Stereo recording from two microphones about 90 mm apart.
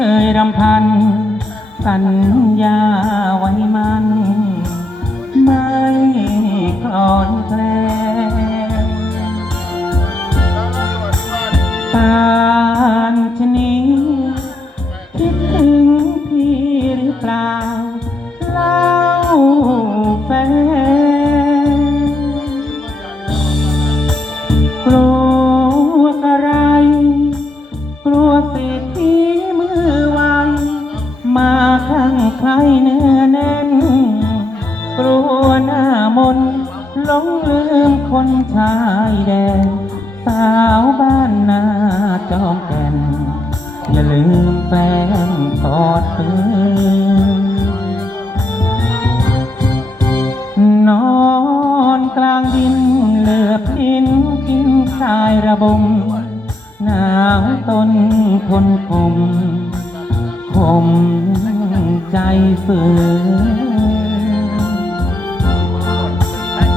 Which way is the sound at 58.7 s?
5° left (ahead or behind).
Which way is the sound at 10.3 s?
10° left (ahead or behind).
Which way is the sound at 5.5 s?
5° left (ahead or behind).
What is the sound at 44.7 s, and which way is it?
Music, 30° left (ahead or behind).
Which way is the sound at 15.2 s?
10° left (ahead or behind).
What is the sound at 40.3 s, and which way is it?
Music, 20° left (ahead or behind).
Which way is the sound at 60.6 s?
15° left (ahead or behind).